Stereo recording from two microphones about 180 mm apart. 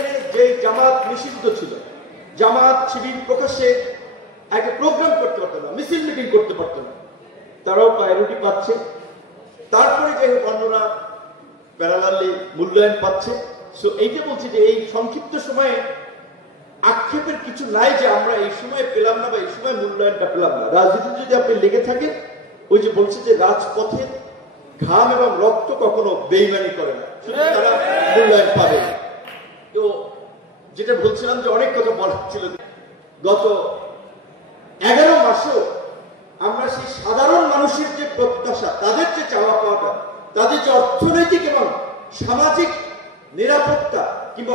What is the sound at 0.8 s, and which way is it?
Speech, 40° right (ahead or behind).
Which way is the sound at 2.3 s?
40° right (ahead or behind).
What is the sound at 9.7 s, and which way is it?
Speech, 40° right (ahead or behind).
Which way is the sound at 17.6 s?
40° right (ahead or behind).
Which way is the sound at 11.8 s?
40° right (ahead or behind).